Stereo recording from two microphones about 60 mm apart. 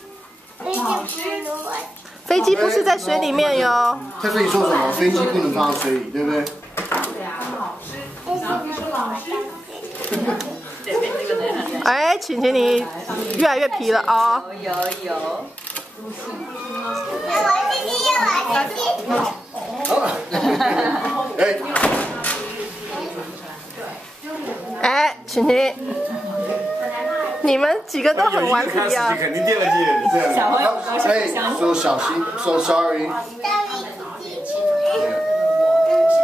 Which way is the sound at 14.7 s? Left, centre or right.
Left.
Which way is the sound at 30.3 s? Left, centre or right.
Right.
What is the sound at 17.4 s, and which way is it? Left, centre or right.
Children playing, centre.